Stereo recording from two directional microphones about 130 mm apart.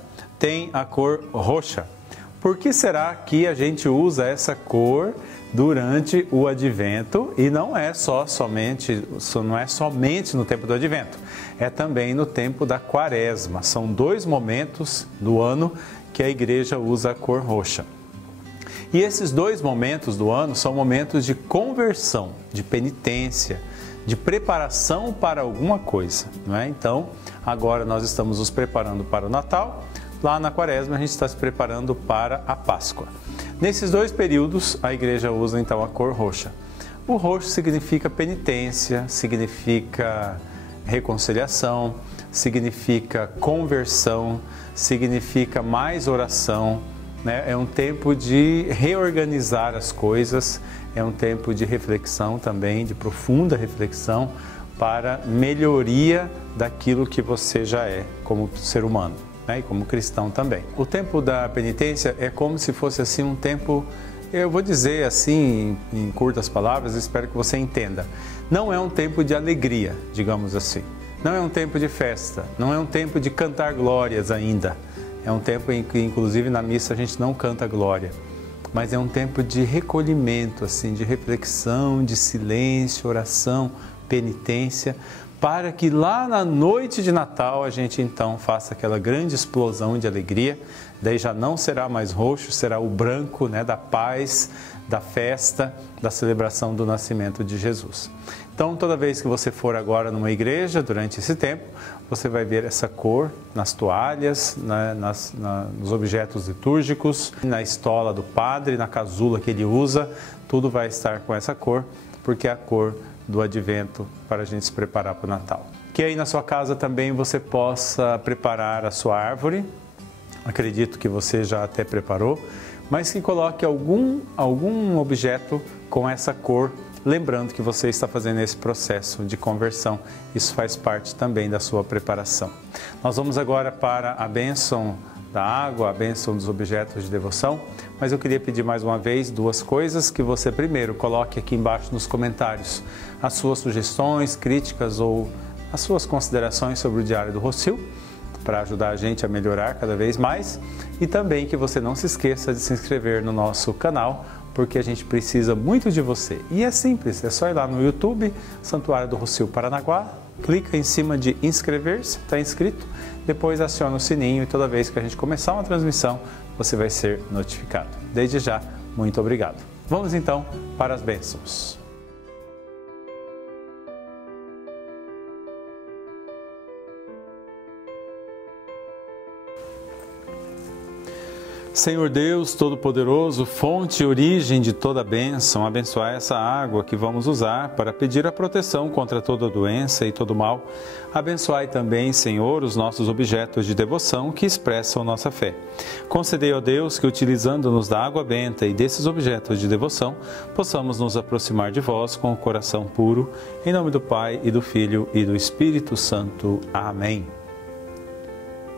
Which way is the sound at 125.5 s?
25° right (ahead or behind).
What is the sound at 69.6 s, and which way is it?
Speech, 35° right (ahead or behind).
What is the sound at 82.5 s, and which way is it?
Speech, 40° right (ahead or behind).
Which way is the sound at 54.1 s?
40° right (ahead or behind).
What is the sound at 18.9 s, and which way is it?
Speech, 35° right (ahead or behind).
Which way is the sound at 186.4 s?
30° right (ahead or behind).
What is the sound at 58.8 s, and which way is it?
Speech, 30° right (ahead or behind).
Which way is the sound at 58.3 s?
20° right (ahead or behind).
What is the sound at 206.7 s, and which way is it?
Speech, 35° right (ahead or behind).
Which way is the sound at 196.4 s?
45° right (ahead or behind).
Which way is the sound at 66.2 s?
20° right (ahead or behind).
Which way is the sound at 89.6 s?
20° right (ahead or behind).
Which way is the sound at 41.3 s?
30° right (ahead or behind).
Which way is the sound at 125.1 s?
35° right (ahead or behind).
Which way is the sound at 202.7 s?
45° right (ahead or behind).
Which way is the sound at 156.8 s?
35° right (ahead or behind).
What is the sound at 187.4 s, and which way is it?
Speech, 40° right (ahead or behind).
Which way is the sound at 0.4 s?
40° right (ahead or behind).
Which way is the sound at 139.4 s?
25° right (ahead or behind).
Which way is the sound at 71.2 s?
25° right (ahead or behind).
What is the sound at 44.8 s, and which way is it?
Speech, 35° right (ahead or behind).